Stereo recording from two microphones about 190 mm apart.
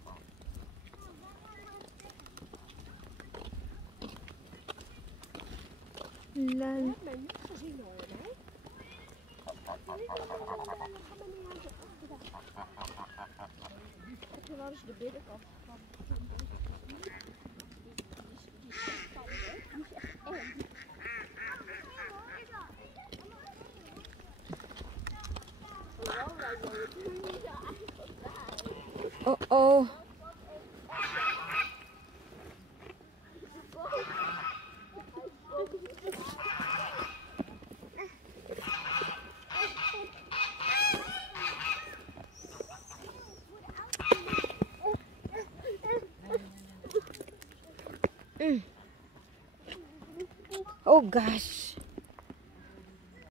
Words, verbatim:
Lol. Heb je wel eens de binnenkant van die, die, die stand, hè? Die is echt eng. Oh oh. Mm. Oh gosh.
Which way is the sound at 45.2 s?
50° left (ahead or behind).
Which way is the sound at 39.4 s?
25° left (ahead or behind).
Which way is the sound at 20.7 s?
60° left (ahead or behind).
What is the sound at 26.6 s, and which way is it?
Duck, 20° right (ahead or behind).